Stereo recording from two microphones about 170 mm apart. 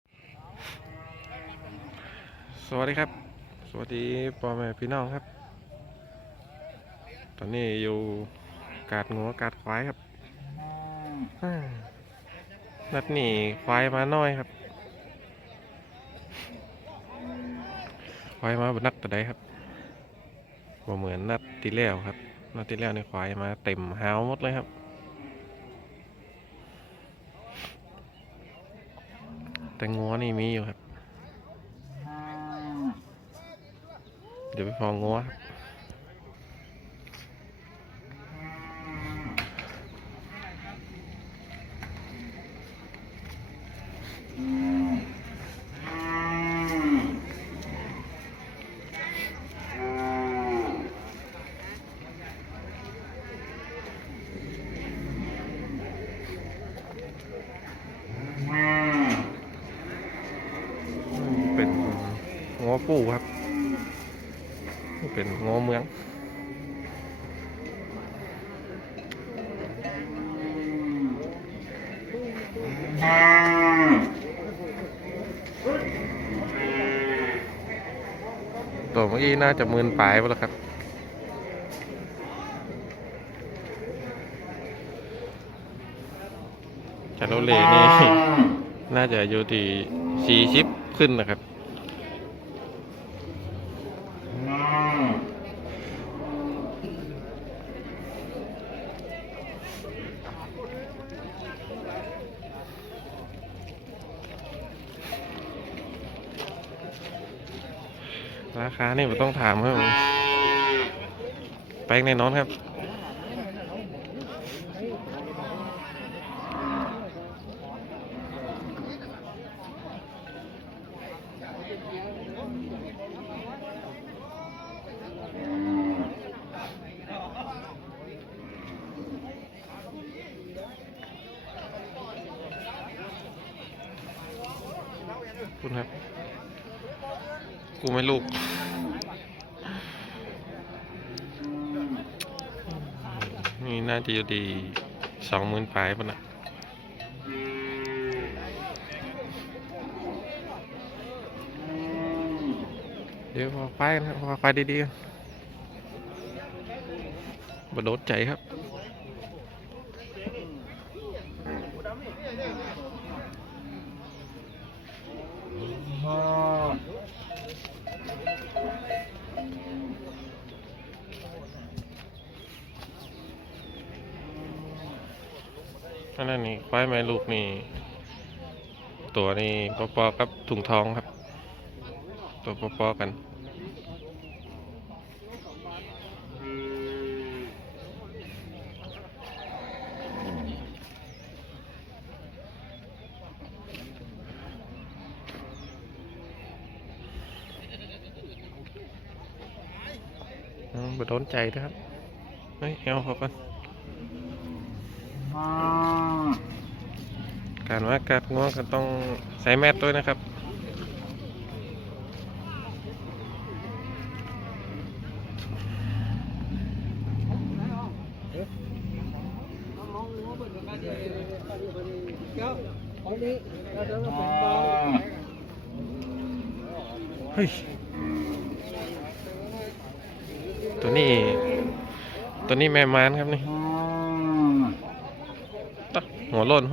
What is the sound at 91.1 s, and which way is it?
Speech, 5° right (ahead or behind).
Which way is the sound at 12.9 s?
5° left (ahead or behind).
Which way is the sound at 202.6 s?
5° right (ahead or behind).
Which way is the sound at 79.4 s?
Centre (ahead or behind).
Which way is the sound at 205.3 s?
25° left (ahead or behind).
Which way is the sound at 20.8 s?
15° right (ahead or behind).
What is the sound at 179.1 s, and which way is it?
Speech, centre (ahead or behind).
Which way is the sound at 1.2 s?
70° left (ahead or behind).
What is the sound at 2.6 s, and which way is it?
A man's voice, centre (ahead or behind).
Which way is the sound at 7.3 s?
Centre (ahead or behind).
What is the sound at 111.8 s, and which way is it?
Speech, 10° right (ahead or behind).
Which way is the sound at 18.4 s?
5° right (ahead or behind).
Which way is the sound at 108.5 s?
10° right (ahead or behind).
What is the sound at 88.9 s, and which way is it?
Speech, 15° right (ahead or behind).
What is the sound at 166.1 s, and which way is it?
Cattle, 45° right (ahead or behind).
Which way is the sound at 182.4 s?
Centre (ahead or behind).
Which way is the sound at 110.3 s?
25° left (ahead or behind).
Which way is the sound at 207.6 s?
15° right (ahead or behind).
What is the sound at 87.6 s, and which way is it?
Speech, 25° left (ahead or behind).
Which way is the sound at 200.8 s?
10° left (ahead or behind).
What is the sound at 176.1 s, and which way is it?
Speech, 5° left (ahead or behind).